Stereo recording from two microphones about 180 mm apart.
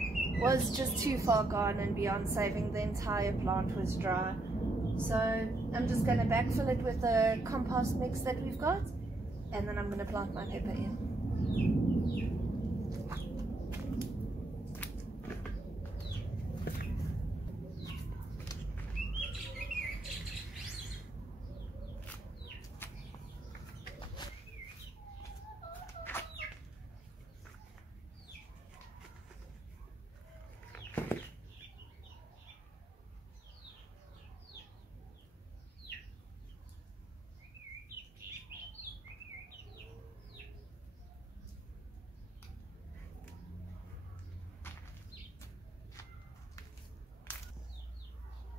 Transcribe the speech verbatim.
was just too far gone and beyond saving. The entire plant was dry. So I'm just going to backfill it with the compost mix that we've got, and then I'm going to plant my pepper in.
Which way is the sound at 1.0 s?
15° right (ahead or behind).